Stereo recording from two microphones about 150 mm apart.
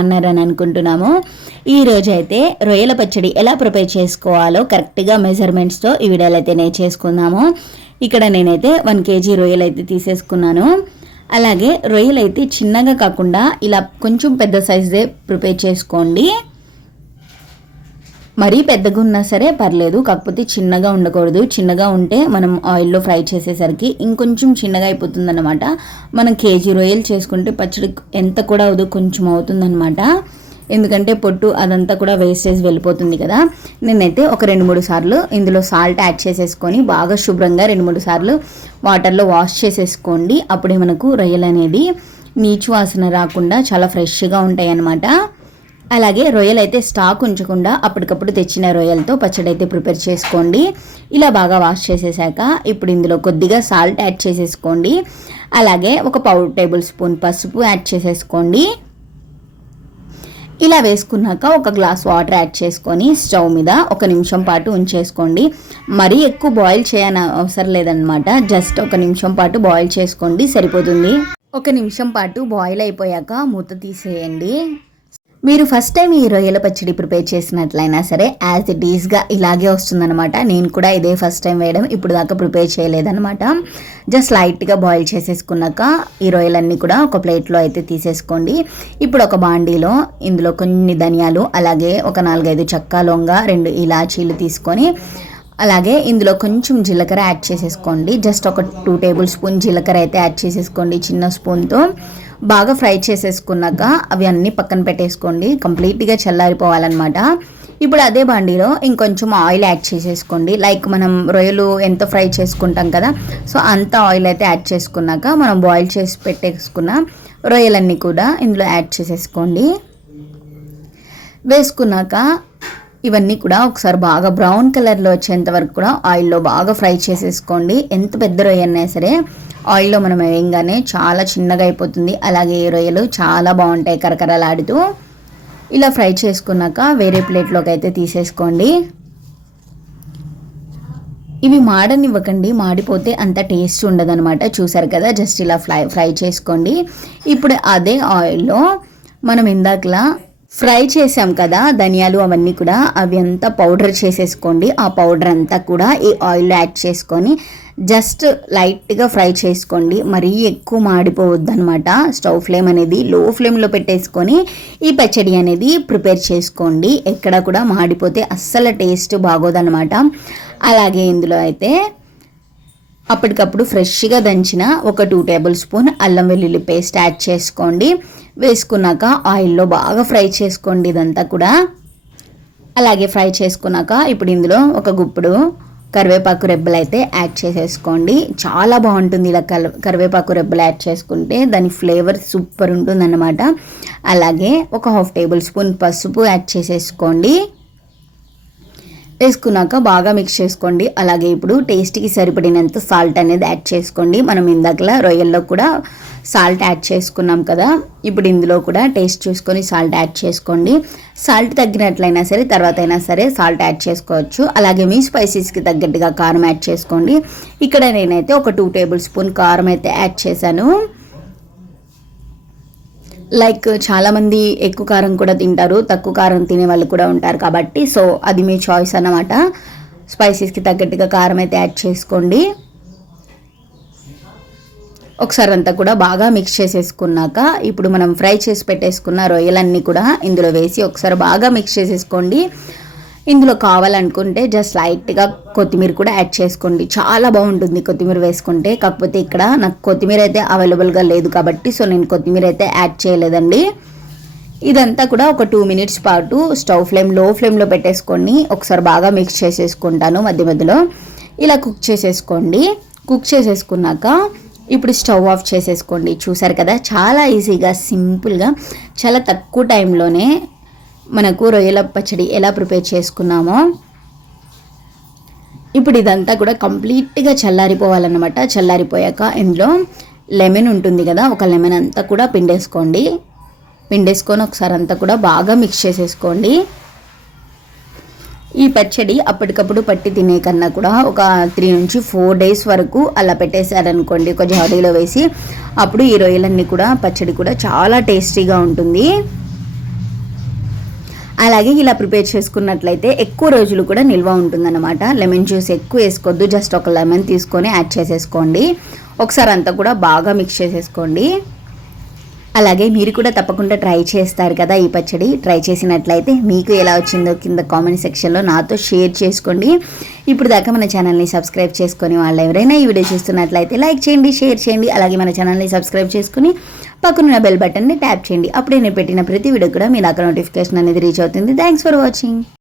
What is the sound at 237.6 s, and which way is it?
A woman's voice, 20° right (ahead or behind).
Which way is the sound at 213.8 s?
20° right (ahead or behind).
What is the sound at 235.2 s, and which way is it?
A woman's voice, 25° right (ahead or behind).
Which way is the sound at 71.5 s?
25° right (ahead or behind).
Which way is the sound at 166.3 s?
25° right (ahead or behind).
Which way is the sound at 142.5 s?
25° right (ahead or behind).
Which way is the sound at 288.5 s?
30° right (ahead or behind).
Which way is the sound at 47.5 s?
30° right (ahead or behind).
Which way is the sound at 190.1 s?
20° right (ahead or behind).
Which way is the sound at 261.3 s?
25° right (ahead or behind).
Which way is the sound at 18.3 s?
30° right (ahead or behind).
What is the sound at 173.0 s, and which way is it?
Speech, 25° right (ahead or behind).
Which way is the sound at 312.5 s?
25° right (ahead or behind).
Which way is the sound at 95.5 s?
25° right (ahead or behind).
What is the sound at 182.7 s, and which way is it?
Speech, 30° right (ahead or behind).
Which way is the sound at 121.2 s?
20° right (ahead or behind).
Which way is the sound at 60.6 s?
25° right (ahead or behind).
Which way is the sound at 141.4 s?
30° right (ahead or behind).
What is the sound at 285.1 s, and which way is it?
Speech, 25° right (ahead or behind).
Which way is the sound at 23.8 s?
30° right (ahead or behind).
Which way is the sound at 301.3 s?
25° right (ahead or behind).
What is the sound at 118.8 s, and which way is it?
A woman's voice, 20° right (ahead or behind).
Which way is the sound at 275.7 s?
25° right (ahead or behind).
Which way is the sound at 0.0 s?
40° right (ahead or behind).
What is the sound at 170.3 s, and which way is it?
Speech, 25° right (ahead or behind).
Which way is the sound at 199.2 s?
25° right (ahead or behind).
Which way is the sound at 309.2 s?
20° right (ahead or behind).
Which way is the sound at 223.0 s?
25° right (ahead or behind).